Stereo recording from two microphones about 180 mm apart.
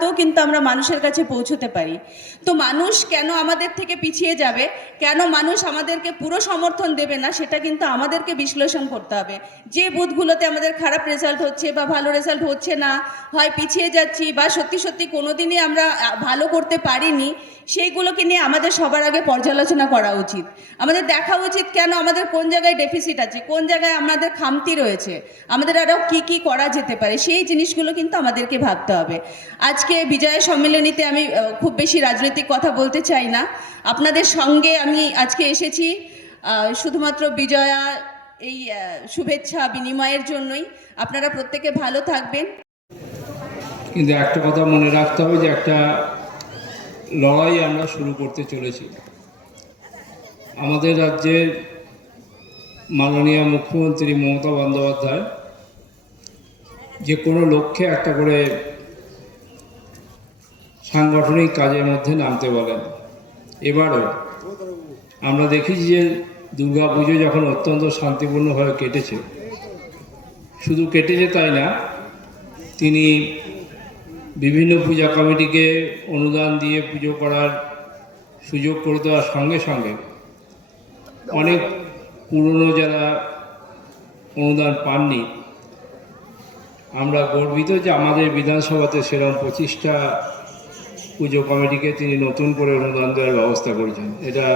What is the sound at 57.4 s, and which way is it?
A man's voice, 65° left (ahead or behind).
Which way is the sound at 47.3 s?
70° left (ahead or behind).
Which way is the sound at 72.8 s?
65° left (ahead or behind).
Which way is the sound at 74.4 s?
60° left (ahead or behind).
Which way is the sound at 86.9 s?
65° left (ahead or behind).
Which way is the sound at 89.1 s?
65° left (ahead or behind).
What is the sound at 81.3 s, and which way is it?
A man's voice, 60° left (ahead or behind).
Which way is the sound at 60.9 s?
65° left (ahead or behind).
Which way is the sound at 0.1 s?
90° left.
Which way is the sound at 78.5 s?
60° left (ahead or behind).